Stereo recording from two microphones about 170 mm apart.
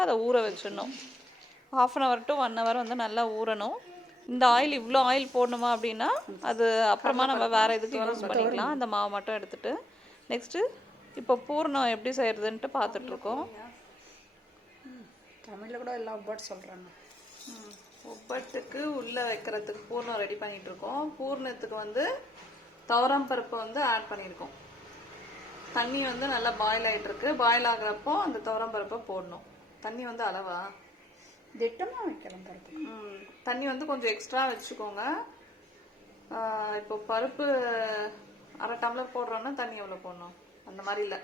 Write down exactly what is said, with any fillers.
அதை ஊற வச்சிடணும். Half an hour to one hour வந்து நல்லா ஊறணும். இந்த ஆயில் இவ்வளோ ஆயில் போடணுமா அப்படின்னா அது அப்புறமா நம்ம வேறு இதுக்கு யூஸ் பண்ணிக்கலாம். அந்த மாவு மட்டும் எடுத்துகிட்டு நெக்ஸ்ட்டு இப்போ பூர்ணம் எப்படி செய்கிறதுன்ட்டு பார்த்துட்ருக்கோம். தமிழில் கூட எல்லாம் ஒப்பட்டு சொல்கிறாங்க. ஒப்பட்டுக்கு உள்ளே வைக்கிறதுக்கு பூர்ணம் ரெடி பண்ணிகிட்ருக்கோம். பூர்ணத்துக்கு வந்து துவரம் பருப்பு வந்து ஆட் பண்ணியிருக்கோம். தண்ணி வந்து நல்லா பாயில் ஆகிட்டுருக்கு. பாயில் ஆகிறப்போ அந்த துவரம் பருப்பை போடணும். தண்ணி வந்து அளவா திட்டமாக வைக்கலாம். பருப்பு தண்ணி வந்து கொஞ்சம் எக்ஸ்ட்ரா வச்சுக்கோங்க. இப்போ பருப்பு அரை டம்ளர் போடுறோன்னா தண்ணி எவ்வளோ போடணும் அந்த மாதிரி இல்லை.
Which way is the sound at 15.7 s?
10° right (ahead or behind).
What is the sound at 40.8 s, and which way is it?
A woman's voice, 15° left (ahead or behind).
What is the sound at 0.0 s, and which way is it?
Speech, 5° left (ahead or behind).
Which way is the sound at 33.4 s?
15° left (ahead or behind).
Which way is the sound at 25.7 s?
15° left (ahead or behind).